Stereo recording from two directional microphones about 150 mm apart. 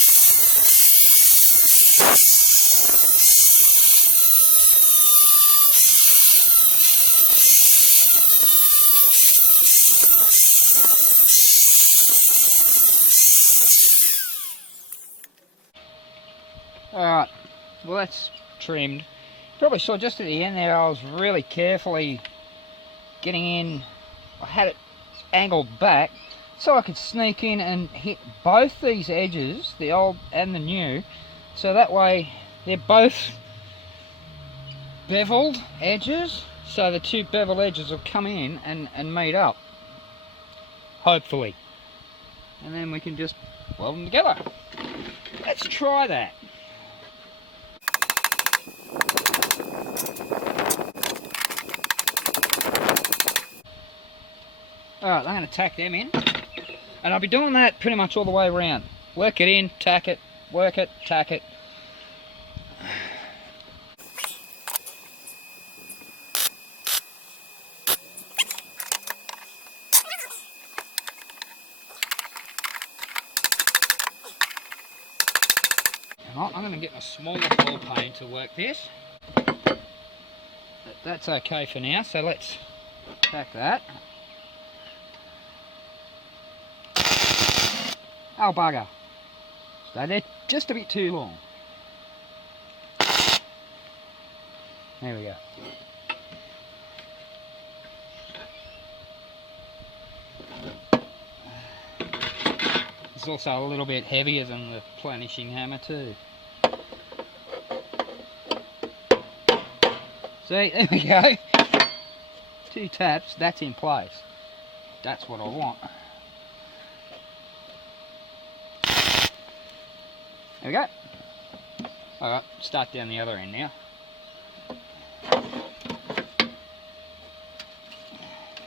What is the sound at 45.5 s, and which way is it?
A man's voice, 40° left (ahead or behind).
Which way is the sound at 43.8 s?
50° left (ahead or behind).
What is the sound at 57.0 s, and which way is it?
A man's voice, 50° left (ahead or behind).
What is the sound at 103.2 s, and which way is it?
Speech, 40° left (ahead or behind).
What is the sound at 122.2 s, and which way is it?
Speech, 30° left (ahead or behind).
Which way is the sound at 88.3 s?
15° left (ahead or behind).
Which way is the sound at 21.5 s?
45° left (ahead or behind).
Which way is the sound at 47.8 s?
5° right (ahead or behind).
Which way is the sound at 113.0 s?
25° left (ahead or behind).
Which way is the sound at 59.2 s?
50° left (ahead or behind).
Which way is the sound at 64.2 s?
10° left (ahead or behind).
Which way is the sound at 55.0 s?
25° left (ahead or behind).